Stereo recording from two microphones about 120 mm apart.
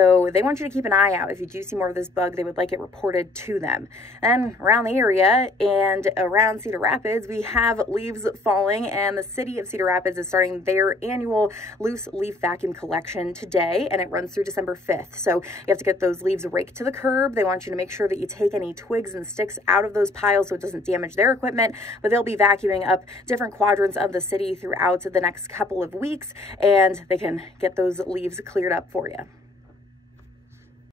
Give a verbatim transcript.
So they want you to keep an eye out. If you do see more of this bug, they would like it reported to them. And around the area and around Cedar Rapids, we have leaves falling, and the city of Cedar Rapids is starting their annual loose leaf vacuum collection today, and it runs through December fifth. So you have to get those leaves raked to the curb. They want you to make sure that you take any twigs and sticks out of those piles so it doesn't damage their equipment, but they'll be vacuuming up different quadrants of the city throughout the next couple of weeks, and they can get those leaves cleared up for you.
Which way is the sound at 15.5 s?
25° right (ahead or behind).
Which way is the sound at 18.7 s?
20° right (ahead or behind).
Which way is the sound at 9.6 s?
25° right (ahead or behind).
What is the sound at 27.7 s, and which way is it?
Speech, 20° right (ahead or behind).